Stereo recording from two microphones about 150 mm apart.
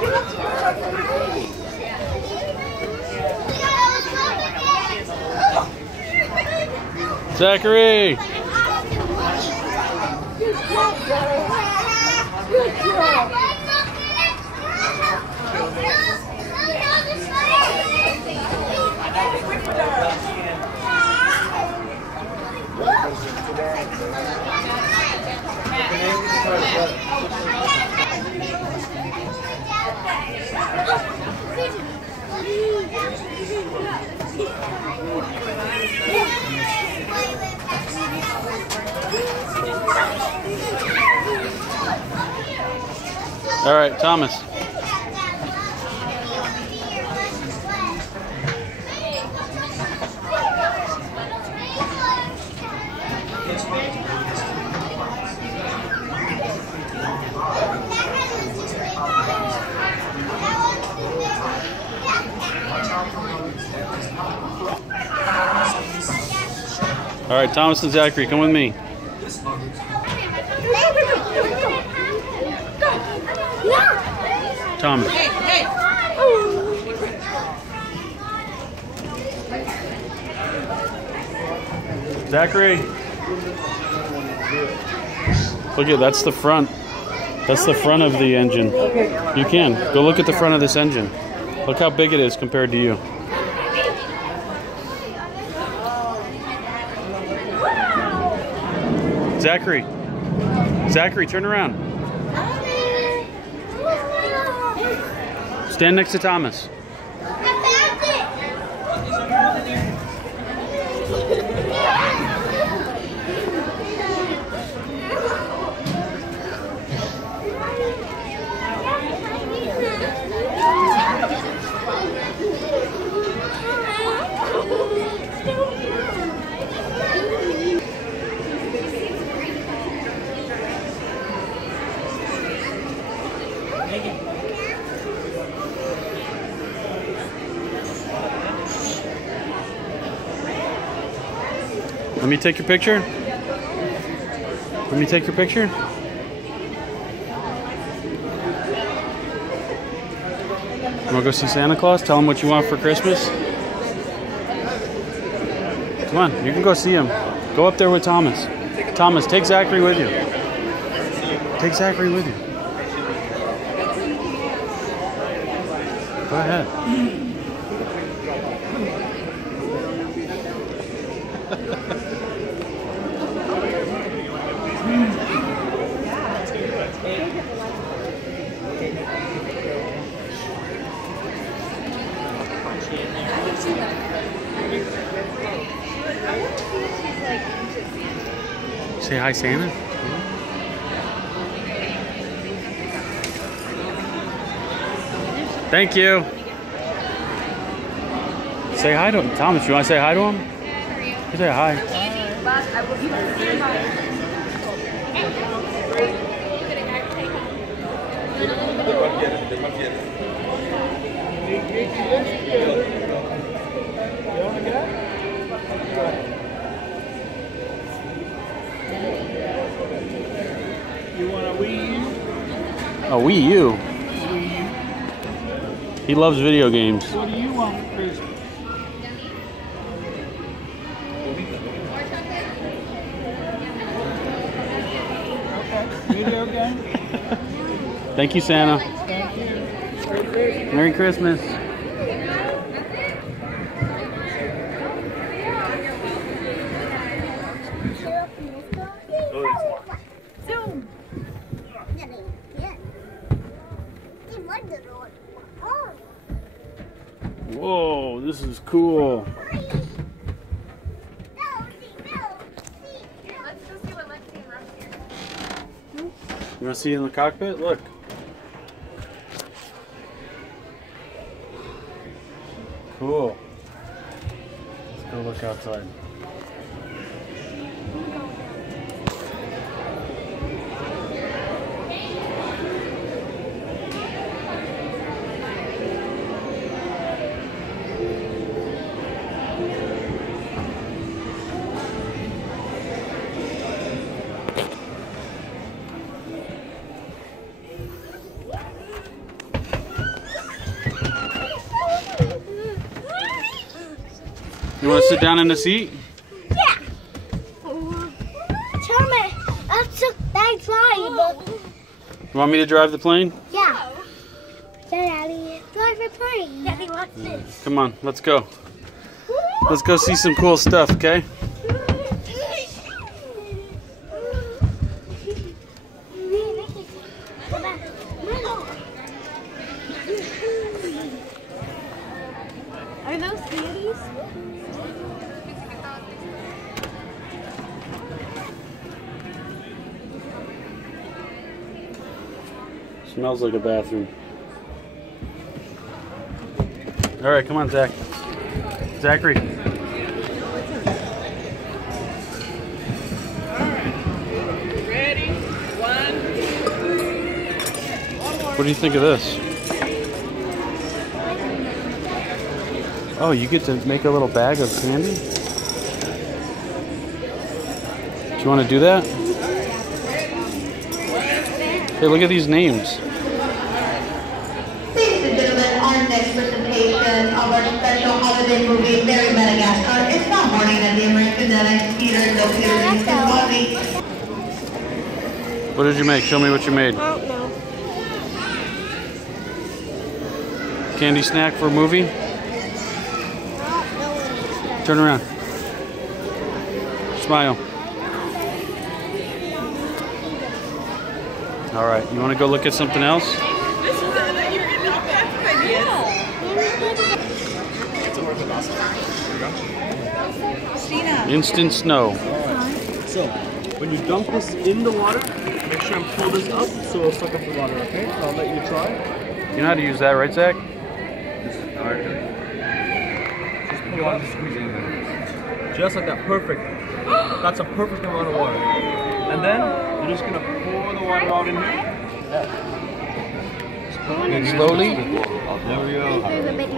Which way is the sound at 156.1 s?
Centre (ahead or behind).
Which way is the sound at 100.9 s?
15° left (ahead or behind).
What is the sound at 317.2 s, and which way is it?
Speech, 5° left (ahead or behind).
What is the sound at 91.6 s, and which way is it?
Speech, 35° left (ahead or behind).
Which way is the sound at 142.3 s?
15° left (ahead or behind).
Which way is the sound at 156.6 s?
25° left (ahead or behind).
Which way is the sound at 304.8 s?
5° left (ahead or behind).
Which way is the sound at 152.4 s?
Centre (ahead or behind).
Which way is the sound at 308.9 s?
35° left (ahead or behind).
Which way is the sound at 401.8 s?
Centre (ahead or behind).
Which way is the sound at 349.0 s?
25° left (ahead or behind).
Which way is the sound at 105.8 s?
30° left (ahead or behind).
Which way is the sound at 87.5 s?
60° left (ahead or behind).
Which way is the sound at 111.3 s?
Centre (ahead or behind).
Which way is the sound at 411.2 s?
5° left (ahead or behind).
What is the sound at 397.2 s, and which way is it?
Speech, 15° left (ahead or behind).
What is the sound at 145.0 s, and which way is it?
Speech, 25° left (ahead or behind).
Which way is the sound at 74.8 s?
5° left (ahead or behind).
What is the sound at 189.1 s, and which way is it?
Speech, 10° left (ahead or behind).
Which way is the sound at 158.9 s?
15° left (ahead or behind).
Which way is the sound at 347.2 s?
5° left (ahead or behind).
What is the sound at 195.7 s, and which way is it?
Speech, 10° left (ahead or behind).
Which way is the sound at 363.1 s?
15° left (ahead or behind).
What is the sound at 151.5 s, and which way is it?
Speech, 25° left (ahead or behind).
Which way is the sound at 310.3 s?
50° left (ahead or behind).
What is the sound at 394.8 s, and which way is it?
Speech, 20° left (ahead or behind).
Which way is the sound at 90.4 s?
20° left (ahead or behind).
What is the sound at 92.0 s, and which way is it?
Speech, 30° left (ahead or behind).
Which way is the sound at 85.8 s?
30° left (ahead or behind).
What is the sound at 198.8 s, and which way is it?
Speech, 15° left (ahead or behind).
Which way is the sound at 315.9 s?
55° left (ahead or behind).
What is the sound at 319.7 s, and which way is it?
Speech, 30° left (ahead or behind).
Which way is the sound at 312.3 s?
Centre (ahead or behind).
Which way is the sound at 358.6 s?
Centre (ahead or behind).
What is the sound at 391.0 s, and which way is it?
Speech, 5° left (ahead or behind).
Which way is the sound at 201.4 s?
15° left (ahead or behind).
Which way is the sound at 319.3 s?
25° left (ahead or behind).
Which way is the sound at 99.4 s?
15° left (ahead or behind).